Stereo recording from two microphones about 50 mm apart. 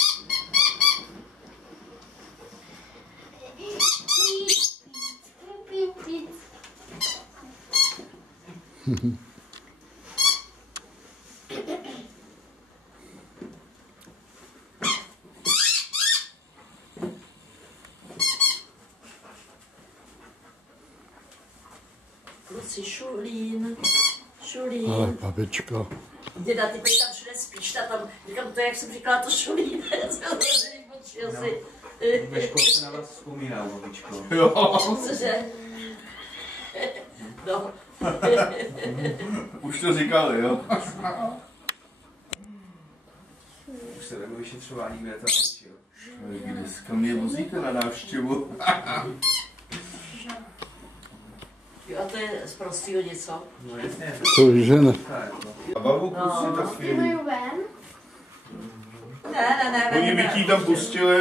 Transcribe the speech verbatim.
C'est Choline, Choline. Ale babičko. Děda, ty pej tam všude spíš, ta tam, říkám to, jak jsem říkala, to Choline, jsem počil si. Ve škole se na vás vzpomíná, babičko. Jo. Cože? No. Už to říkali, jo? Už se nebo vyšetřování mě tam naučil. Dneska mě vozíte na návštěvu. Jo, a to je z prostýho něco? No jasně. To je žena. A babu pustí tak film. Ne, ne, ne. Oni by ti tam pustili.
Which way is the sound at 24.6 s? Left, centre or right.
Right.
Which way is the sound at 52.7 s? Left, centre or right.
Left.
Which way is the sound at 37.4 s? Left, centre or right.
Centre.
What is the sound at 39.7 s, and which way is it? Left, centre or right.
A woman's voice, left.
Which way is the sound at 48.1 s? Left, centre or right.
Left.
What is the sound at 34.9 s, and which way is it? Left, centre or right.
A woman's voice, left.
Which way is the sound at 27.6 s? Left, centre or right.
Right.